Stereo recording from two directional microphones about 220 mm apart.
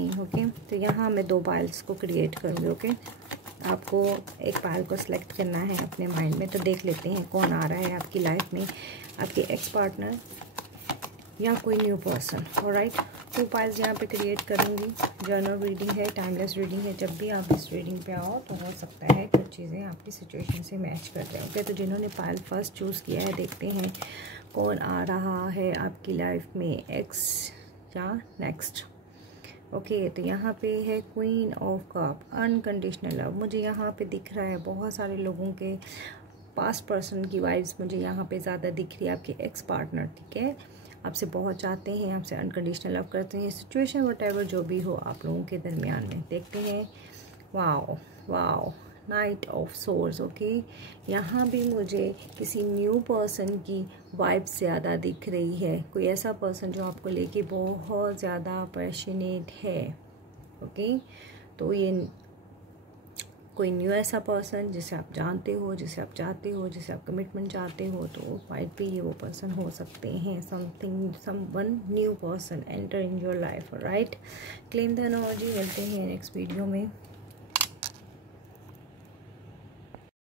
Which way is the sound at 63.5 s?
55° right (ahead or behind).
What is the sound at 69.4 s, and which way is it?
Speech, 50° right (ahead or behind).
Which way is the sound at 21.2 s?
50° right (ahead or behind).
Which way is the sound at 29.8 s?
55° right (ahead or behind).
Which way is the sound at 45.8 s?
50° right (ahead or behind).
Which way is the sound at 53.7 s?
55° right (ahead or behind).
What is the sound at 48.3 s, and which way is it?
A woman's voice, 55° right (ahead or behind).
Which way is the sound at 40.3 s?
55° right (ahead or behind).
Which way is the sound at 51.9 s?
50° right (ahead or behind).